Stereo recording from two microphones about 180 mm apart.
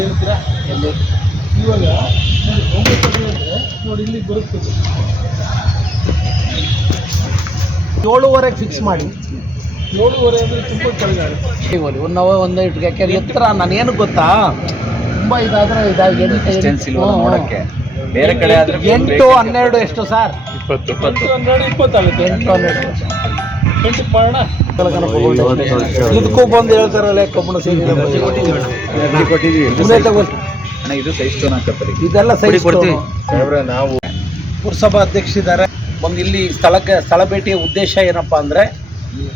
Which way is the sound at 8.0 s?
15° right (ahead or behind).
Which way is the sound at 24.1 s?
35° right (ahead or behind).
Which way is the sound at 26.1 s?
15° right (ahead or behind).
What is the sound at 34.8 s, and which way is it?
A man's voice, centre (ahead or behind).